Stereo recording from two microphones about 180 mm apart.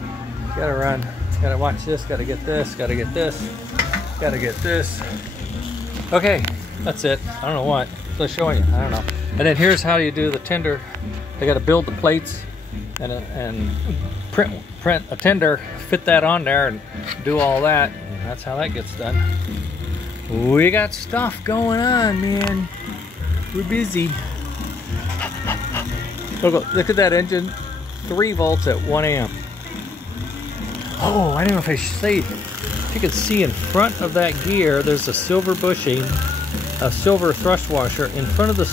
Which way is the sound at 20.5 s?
10° left (ahead or behind).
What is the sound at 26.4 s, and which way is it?
Speech, 15° left (ahead or behind).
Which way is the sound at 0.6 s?
15° right (ahead or behind).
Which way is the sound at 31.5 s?
5° left (ahead or behind).